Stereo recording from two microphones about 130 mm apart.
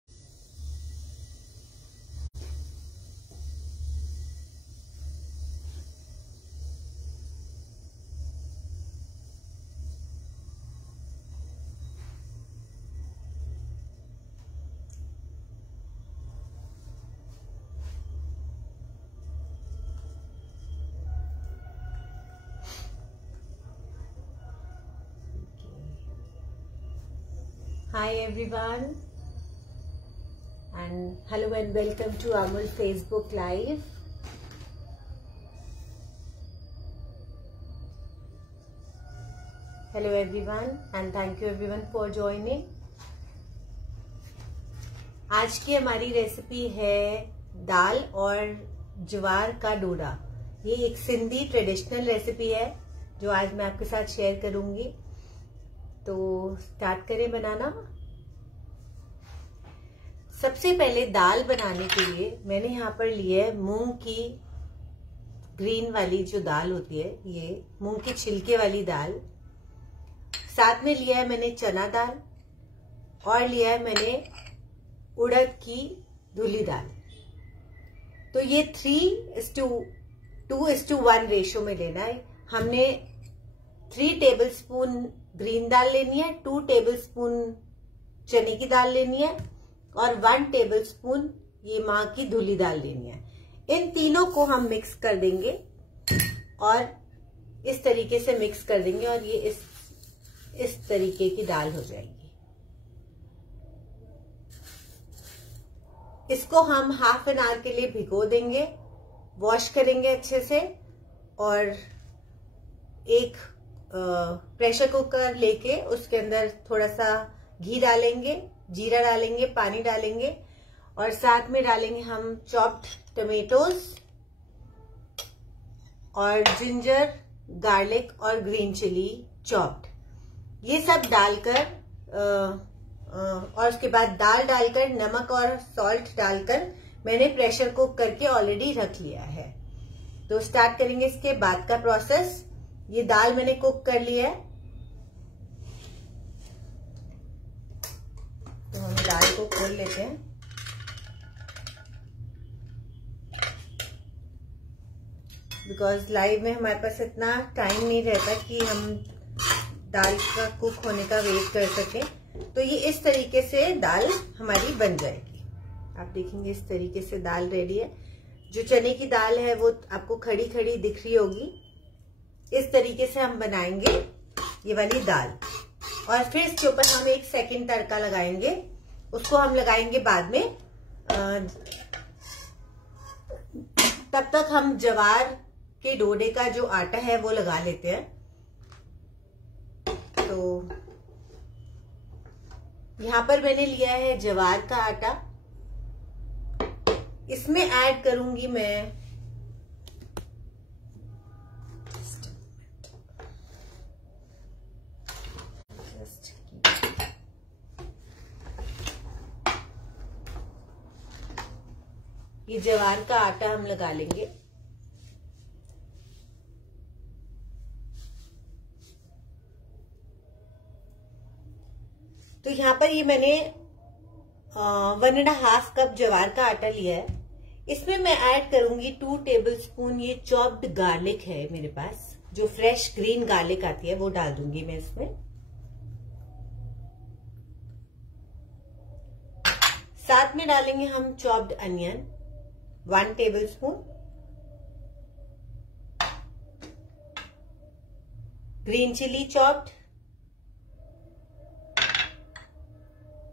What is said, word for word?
Hi everyone, and hello and welcome to Amul Facebook Live. Hello everyone and thank you everyone for joining. आज की हमारी recipe है दाल और ज्वार का डोडा। ये एक सिंधी ट्रेडिशनल रेसिपी है जो आज मैं आपके साथ शेयर करूंगी। तो स्टार्ट करें बनाना। सबसे पहले दाल बनाने के लिए मैंने यहाँ पर लिया है मूंग की ग्रीन वाली जो दाल होती है, ये मूंग के छिलके वाली दाल। साथ में लिया है मैंने चना दाल और लिया है मैंने उड़द की धुली दाल। तो ये three is to two is to one ratio में लेना है। हमने थ्री टेबल स्पून ग्रीन दाल लेनी है, टू टेबल स्पून चने की दाल लेनी है और वन टेबल स्पून ये मां की धुली दाल लेनी है। इन तीनों को हम मिक्स कर देंगे और इस तरीके से मिक्स कर देंगे और ये इस इस तरीके की दाल हो जाएगी। इसको हम हाफ एन आवर के लिए भिगो देंगे, वॉश करेंगे अच्छे से और एक प्रेशर कुकर लेके उसके अंदर थोड़ा सा घी डालेंगे, जीरा डालेंगे, पानी डालेंगे और साथ में डालेंगे हम चॉप्ड टमेटोज और जिंजर, गार्लिक और ग्रीन चिली चॉप्ड। ये सब डालकर और उसके बाद दाल डालकर नमक और सॉल्ट डालकर मैंने प्रेशर कुक करके ऑलरेडी रख लिया है। तो स्टार्ट करेंगे इसके बाद का प्रोसेस। ये दाल मैंने कुक कर लिया है, तो हम दाल को खोल लेते हैं। बिकॉज लाइव में हमारे पास इतना टाइम नहीं रहता कि हम दाल का कुक होने का वेट कर सकें। तो ये इस तरीके से दाल हमारी बन जाएगी। आप देखेंगे इस तरीके से दाल रेडी है। जो चने की दाल है वो आपको खड़ी खड़ी दिख रही होगी। इस तरीके से हम बनाएंगे ये वाली दाल और फिर इसके ऊपर हम एक सेकंड तड़का लगाएंगे। उसको हम लगाएंगे बाद में। तब तक हम ज्वार के डोडे का जो आटा है वो लगा लेते हैं। तो यहां पर मैंने लिया है ज्वार का आटा। इसमें ऐड करूंगी मैं ये ज्वार का आटा हम लगा लेंगे। तो यहाँ पर ये मैंने वन एंड हाफ कप ज्वार का आटा लिया है। इसमें मैं ऐड करूंगी टू टेबल स्पून ये चॉप्ड गार्लिक है मेरे पास, जो फ्रेश ग्रीन गार्लिक आती है वो डाल दूंगी मैं इसमें। साथ में डालेंगे हम chopped onion one table spoon, green chilli chopped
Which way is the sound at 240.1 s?
55° left (ahead or behind).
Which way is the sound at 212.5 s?
45° left (ahead or behind).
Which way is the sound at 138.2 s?
25° left (ahead or behind).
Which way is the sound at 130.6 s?
25° left (ahead or behind).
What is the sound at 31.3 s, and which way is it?
A woman's voice, 25° left (ahead or behind).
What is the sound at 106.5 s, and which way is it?
A woman's voice, 30° left (ahead or behind).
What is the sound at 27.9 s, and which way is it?
A woman's voice, 25° left (ahead or behind).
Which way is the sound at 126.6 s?
20° left (ahead or behind).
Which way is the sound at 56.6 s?
25° left (ahead or behind).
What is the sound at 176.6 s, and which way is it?
Speech, 30° left (ahead or behind).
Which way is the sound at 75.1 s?
30° left (ahead or behind).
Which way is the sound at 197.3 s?
25° left (ahead or behind).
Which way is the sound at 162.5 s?
30° left (ahead or behind).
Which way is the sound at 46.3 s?
30° left (ahead or behind).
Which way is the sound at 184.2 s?
35° left (ahead or behind).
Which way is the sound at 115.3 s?
30° left (ahead or behind).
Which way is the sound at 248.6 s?
65° left (ahead or behind).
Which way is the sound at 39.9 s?
25° left (ahead or behind).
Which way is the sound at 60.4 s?
30° left (ahead or behind).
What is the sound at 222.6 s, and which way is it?
A woman's voice, 65° left (ahead or behind).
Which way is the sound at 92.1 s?
35° left (ahead or behind).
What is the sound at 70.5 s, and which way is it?
A woman's voice, 30° left (ahead or behind).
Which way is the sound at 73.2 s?
25° left (ahead or behind).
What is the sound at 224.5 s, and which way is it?
A woman's voice, 70° left (ahead or behind).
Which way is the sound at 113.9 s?
25° left (ahead or behind).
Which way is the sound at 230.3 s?
60° left (ahead or behind).